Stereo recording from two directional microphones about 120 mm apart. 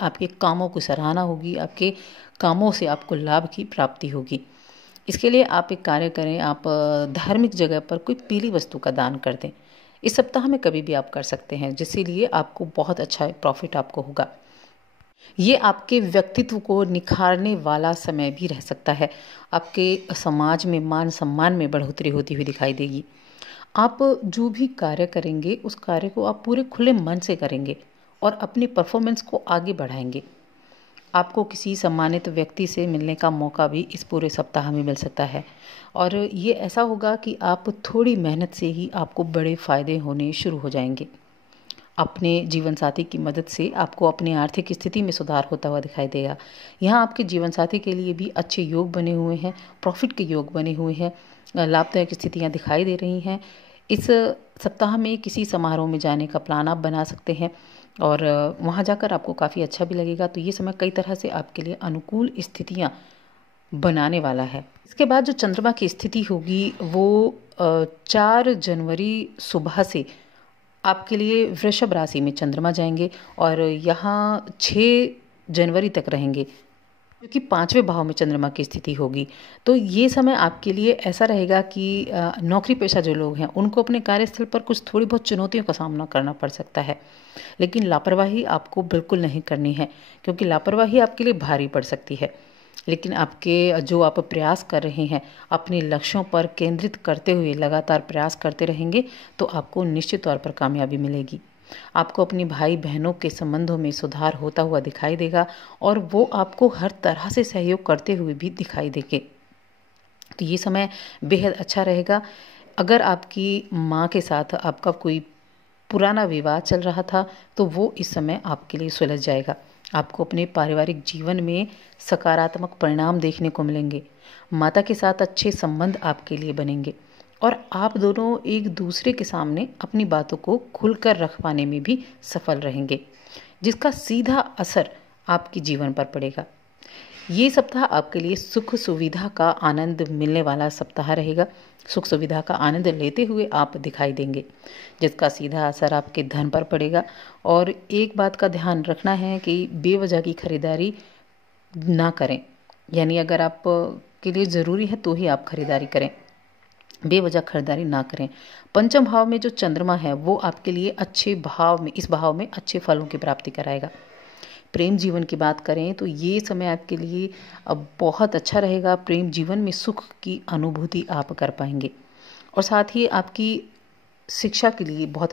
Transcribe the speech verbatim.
आपके कामों को सराहना होगी, आपके कामों से आपको लाभ की प्राप्ति होगी। इसके लिए आप एक कार्य करें, आप धार्मिक जगह पर कोई पीली वस्तु का दान कर दें। इस सप्ताह में कभी भी आप कर सकते हैं, जिसके लिए आपको बहुत अच्छा प्रॉफिट आपको होगा। ये आपके व्यक्तित्व को निखारने वाला समय भी रह सकता है। आपके समाज में मान सम्मान में बढ़ोतरी होती हुई दिखाई देगी। आप जो भी कार्य करेंगे उस कार्य को आप पूरे खुले मन से करेंगे और अपनी परफॉर्मेंस को आगे बढ़ाएंगे। आपको किसी सम्मानित व्यक्ति से मिलने का मौका भी इस पूरे सप्ताह में मिल सकता है और ये ऐसा होगा कि आप थोड़ी मेहनत से ही आपको बड़े फ़ायदे होने शुरू हो जाएंगे। अपने जीवन साथी की मदद से आपको अपनी आर्थिक स्थिति में सुधार होता हुआ दिखाई देगा। यहाँ आपके जीवन साथी के लिए भी अच्छे योग बने हुए हैं, प्रॉफिट के योग बने हुए हैं, लाभदायक स्थितियाँ दिखाई दे रही हैं। इस सप्ताह में किसी समारोह में जाने का प्लान आप बना सकते हैं और वहाँ जाकर आपको काफ़ी अच्छा भी लगेगा। तो ये समय कई तरह से आपके लिए अनुकूल स्थितियाँ बनाने वाला है। इसके बाद जो चंद्रमा की स्थिति होगी वो चार जनवरी सुबह से आपके लिए वृषभ राशि में चंद्रमा जाएंगे और यहाँ छः जनवरी तक रहेंगे, क्योंकि पाँचवें भाव में चंद्रमा की स्थिति होगी। तो ये समय आपके लिए ऐसा रहेगा कि नौकरी पेशा जो लोग हैं उनको अपने कार्यस्थल पर कुछ थोड़ी बहुत चुनौतियों का सामना करना पड़ सकता है, लेकिन लापरवाही आपको बिल्कुल नहीं करनी है, क्योंकि लापरवाही आपके लिए भारी पड़ सकती है। लेकिन आपके जो आप प्रयास कर रहे हैं अपने लक्ष्यों पर केंद्रित करते हुए लगातार प्रयास करते रहेंगे तो आपको निश्चित तौर पर कामयाबी मिलेगी। आपको अपनी भाई बहनों के संबंधों में सुधार होता हुआ दिखाई देगा और वो आपको हर तरह से सहयोग करते हुए भी दिखाई देंगे। तो ये समय बेहद अच्छा रहेगा। अगर आपकी माँ के साथ आपका कोई पुराना विवाद चल रहा था तो वो इस समय आपके लिए सुलझ जाएगा। आपको अपने पारिवारिक जीवन में सकारात्मक परिणाम देखने को मिलेंगे। माता के साथ अच्छे संबंध आपके लिए बनेंगे और आप दोनों एक दूसरे के सामने अपनी बातों को खुलकर रख पाने में भी सफल रहेंगे, जिसका सीधा असर आपके जीवन पर पड़ेगा। ये सप्ताह आपके लिए सुख सुविधा का आनंद मिलने वाला सप्ताह रहेगा। सुख सुविधा का आनंद लेते हुए आप दिखाई देंगे, जिसका सीधा असर आपके धन पर पड़ेगा। और एक बात का ध्यान रखना है कि बेवजह की खरीदारी ना करें, यानी अगर आप के लिए ज़रूरी है तो ही आप खरीदारी करें, बेवजह खरीदारी ना करें। पंचम भाव में जो चंद्रमा है वो आपके लिए अच्छे भाव में, इस भाव में अच्छे फलों की प्राप्ति कराएगा। प्रेम जीवन की बात करें तो ये समय आपके लिए अब बहुत अच्छा रहेगा। प्रेम जीवन में सुख की अनुभूति आप कर पाएंगे और साथ ही आपकी शिक्षा के लिए बहुत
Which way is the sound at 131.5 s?
55° left (ahead or behind).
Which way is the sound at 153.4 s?
35° left (ahead or behind).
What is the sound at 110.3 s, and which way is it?
A woman's voice, 45° left (ahead or behind).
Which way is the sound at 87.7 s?
50° left (ahead or behind).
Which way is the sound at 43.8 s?
45° left (ahead or behind).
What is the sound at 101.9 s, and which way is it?
Speech, 45° left (ahead or behind).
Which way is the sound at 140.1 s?
55° left (ahead or behind).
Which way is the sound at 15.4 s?
50° left (ahead or behind).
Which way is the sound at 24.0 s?
25° left (ahead or behind).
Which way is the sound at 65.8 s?
45° left (ahead or behind).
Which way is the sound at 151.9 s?
45° left (ahead or behind).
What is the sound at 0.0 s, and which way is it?
A woman's voice, 45° left (ahead or behind).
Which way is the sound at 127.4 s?
40° left (ahead or behind).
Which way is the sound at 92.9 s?
50° left (ahead or behind).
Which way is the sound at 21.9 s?
55° left (ahead or behind).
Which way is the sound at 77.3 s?
45° left (ahead or behind).